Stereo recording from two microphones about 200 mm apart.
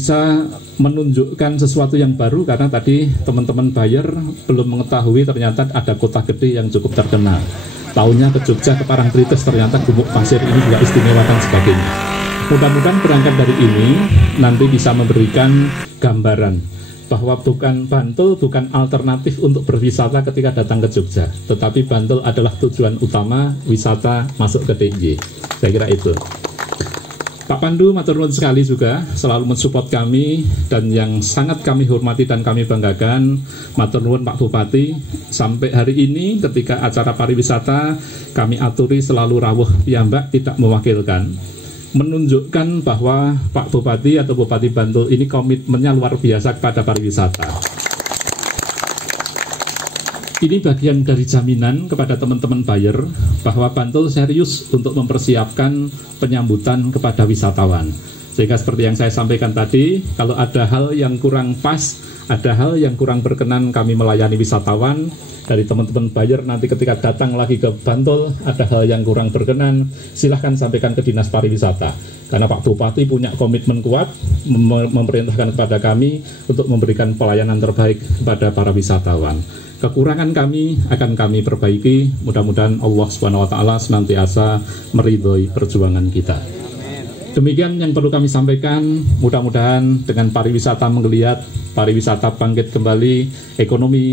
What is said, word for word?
bisa menunjukkan sesuatu yang baru karena tadi teman-teman buyer belum mengetahui ternyata ada kota gede yang cukup terkenal. Tahunnya ke Jogja, ke Parangtritis, ternyata Gumuk Pasir ini juga istimewa dan sebagainya. Mudah-mudahan berangkat dari ini nanti bisa memberikan gambaran bahwa bukan Bantul bukan alternatif untuk berwisata ketika datang ke Jogja, tetapi Bantul adalah tujuan utama wisata masuk ke D I Y. Saya kira itu. Pak Pandu matur nuwun sekali juga selalu mensupport kami dan yang sangat kami hormati dan kami banggakan. Matur nuwun Pak Bupati, sampai hari ini ketika acara pariwisata kami aturi selalu rawuh piyambak tidak mewakilkan, menunjukkan bahwa Pak Bupati atau Bupati Bantul ini komitmennya luar biasa kepada pariwisata. Ini bagian dari jaminan kepada teman-teman buyer bahwa Bantul serius untuk mempersiapkan penyambutan kepada wisatawan. Sehingga seperti yang saya sampaikan tadi, kalau ada hal yang kurang pas, ada hal yang kurang berkenan kami melayani wisatawan, dari teman-teman buyer nanti ketika datang lagi ke Bantul, ada hal yang kurang berkenan, silahkan sampaikan ke Dinas Pariwisata. Karena Pak Bupati punya komitmen kuat, mem memerintahkan kepada kami untuk memberikan pelayanan terbaik kepada para wisatawan. Kekurangan kami akan kami perbaiki. Mudah-mudahan Allah subhanahu wa taala senantiasa meridhoi perjuangan kita. Demikian yang perlu kami sampaikan. Mudah-mudahan dengan pariwisata menggeliat, pariwisata bangkit kembali, ekonomi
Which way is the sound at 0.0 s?
55° left (ahead or behind).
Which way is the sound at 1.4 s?
55° left (ahead or behind).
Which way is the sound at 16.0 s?
60° left (ahead or behind).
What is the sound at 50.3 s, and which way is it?
Speech, 60° left (ahead or behind).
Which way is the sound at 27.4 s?
60° left (ahead or behind).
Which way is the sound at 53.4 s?
55° left (ahead or behind).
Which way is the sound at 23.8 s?
55° left (ahead or behind).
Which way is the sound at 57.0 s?
55° left (ahead or behind).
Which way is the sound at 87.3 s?
60° left (ahead or behind).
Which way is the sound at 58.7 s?
55° left (ahead or behind).